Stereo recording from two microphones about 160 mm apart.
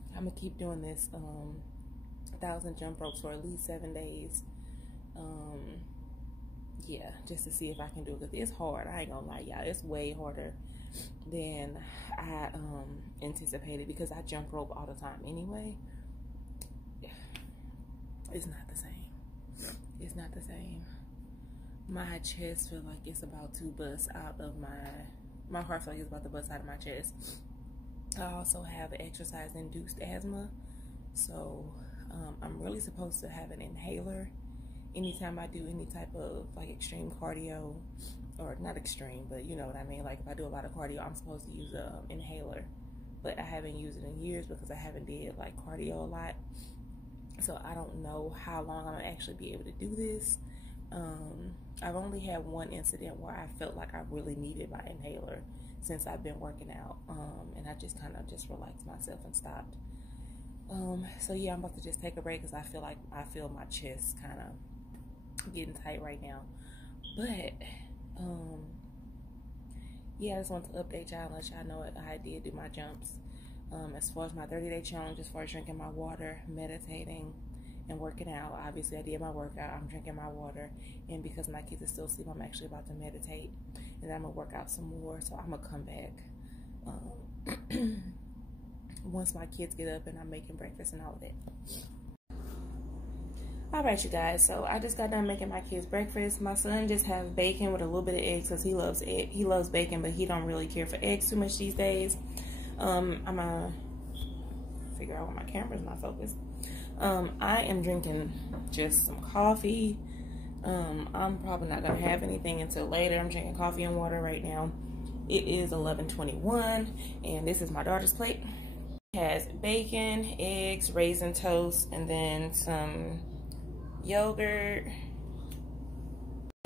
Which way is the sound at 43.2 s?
15° left (ahead or behind).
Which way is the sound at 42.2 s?
15° left (ahead or behind).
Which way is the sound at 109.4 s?
45° left (ahead or behind).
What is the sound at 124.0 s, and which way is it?
Speech, centre (ahead or behind).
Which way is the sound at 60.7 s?
20° left (ahead or behind).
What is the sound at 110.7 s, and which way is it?
A woman's voice, 30° left (ahead or behind).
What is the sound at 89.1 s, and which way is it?
Speech, 20° left (ahead or behind).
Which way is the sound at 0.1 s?
20° left (ahead or behind).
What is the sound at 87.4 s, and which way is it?
Throat clearing, 15° left (ahead or behind).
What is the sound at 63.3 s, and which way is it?
Speech, 20° left (ahead or behind).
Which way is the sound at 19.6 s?
15° left (ahead or behind).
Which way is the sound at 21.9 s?
20° left (ahead or behind).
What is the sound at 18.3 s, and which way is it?
Speech, 15° left (ahead or behind).